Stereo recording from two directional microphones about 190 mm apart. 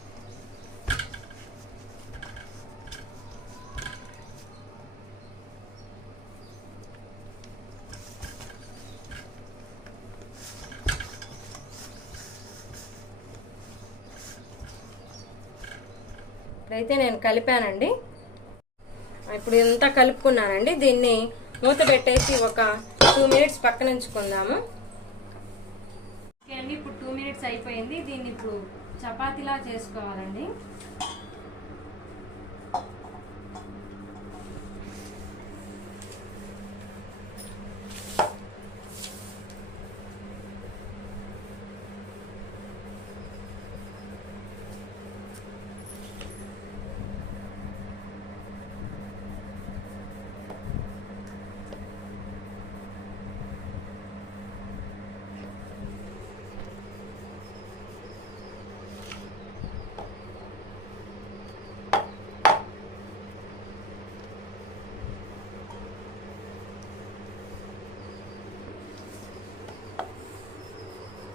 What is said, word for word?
అయితే నేను కలిపానండి. ఇప్పుడు ఇంతా కలుపుకున్నానండి. దీన్ని మూత పెట్టేసి ఒక టూ మినిట్స్ పక్కన ఉంచుకుందాము. ఓకే అండి, ఇప్పుడు టూ మినిట్స్ అయిపోయింది. దీన్ని ఇప్పుడు చపాతీలా చేసుకోవాలండి.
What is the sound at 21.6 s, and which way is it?
Speech, 80° left.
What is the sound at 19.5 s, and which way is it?
A woman's voice, 65° left (ahead or behind).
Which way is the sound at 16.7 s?
50° left (ahead or behind).